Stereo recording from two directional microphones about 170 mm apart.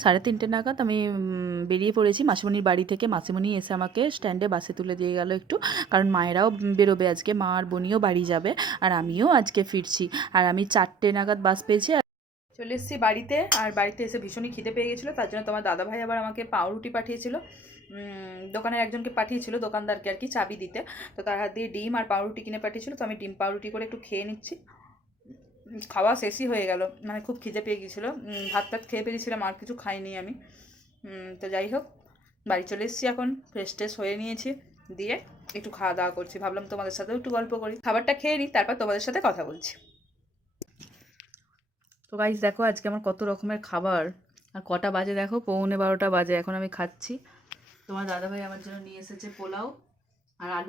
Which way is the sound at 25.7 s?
10° left (ahead or behind).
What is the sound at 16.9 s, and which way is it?
Speech, 10° left (ahead or behind).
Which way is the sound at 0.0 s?
25° right (ahead or behind).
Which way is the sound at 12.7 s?
10° left (ahead or behind).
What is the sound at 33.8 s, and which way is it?
A woman's voice, 5° left (ahead or behind).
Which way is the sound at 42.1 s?
15° right (ahead or behind).